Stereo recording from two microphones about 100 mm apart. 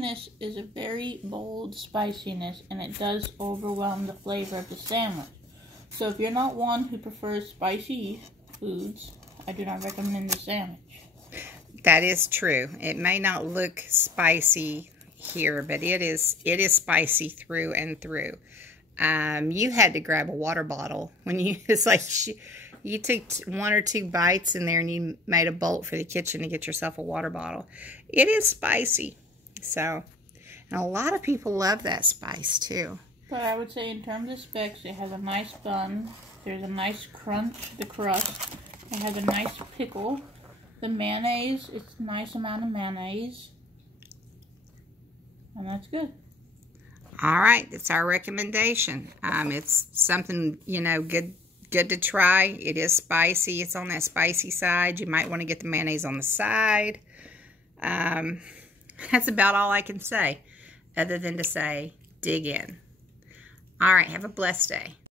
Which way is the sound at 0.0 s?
65° right (ahead or behind).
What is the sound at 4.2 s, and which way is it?
Speech, 45° right (ahead or behind).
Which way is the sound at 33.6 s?
60° right (ahead or behind).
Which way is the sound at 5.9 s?
45° right (ahead or behind).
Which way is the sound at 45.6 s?
70° right (ahead or behind).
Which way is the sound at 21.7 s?
30° right (ahead or behind).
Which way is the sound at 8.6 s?
90° right.